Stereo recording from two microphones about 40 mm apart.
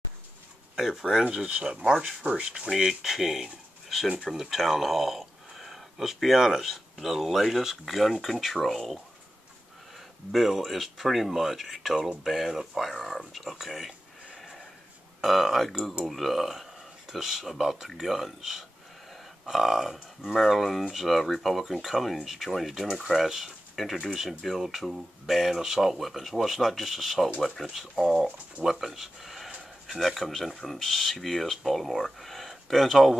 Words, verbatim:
Hey friends, it's uh, March first, twenty eighteen. It's in from the town hall. Let's be honest, the latest gun control bill is pretty much a total ban of firearms, okay? Uh, I googled uh, this about the guns. Uh, Maryland's uh, Republican Cummings joins Democrats introducing bill to ban assault weapons. Well, it's not just assault weapons, it's all weapons. And that comes in from C B S Baltimore. Bans all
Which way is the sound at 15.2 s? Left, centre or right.
Centre.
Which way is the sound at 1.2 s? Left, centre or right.
Centre.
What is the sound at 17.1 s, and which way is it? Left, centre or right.
Speech, centre.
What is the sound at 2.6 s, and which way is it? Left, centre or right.
Speech, centre.